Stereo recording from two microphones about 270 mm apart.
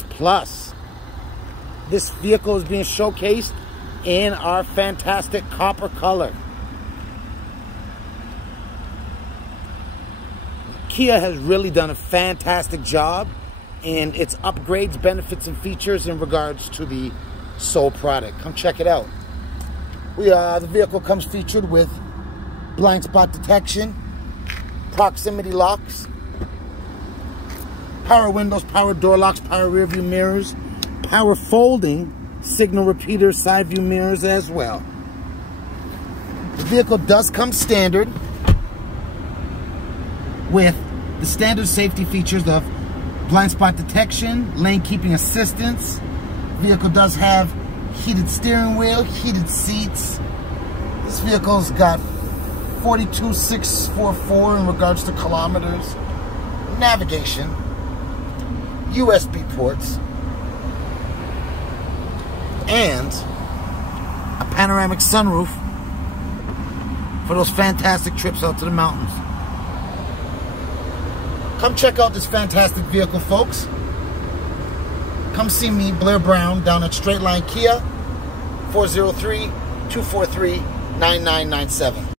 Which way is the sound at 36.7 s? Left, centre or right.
Centre.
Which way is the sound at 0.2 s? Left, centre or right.
Centre.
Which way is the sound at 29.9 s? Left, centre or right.
Centre.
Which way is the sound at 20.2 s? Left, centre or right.
Centre.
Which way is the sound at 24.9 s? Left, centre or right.
Centre.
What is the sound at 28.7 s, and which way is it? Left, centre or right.
Speech, left.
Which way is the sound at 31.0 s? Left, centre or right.
Left.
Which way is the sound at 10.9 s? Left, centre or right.
Centre.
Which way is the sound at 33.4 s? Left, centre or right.
Centre.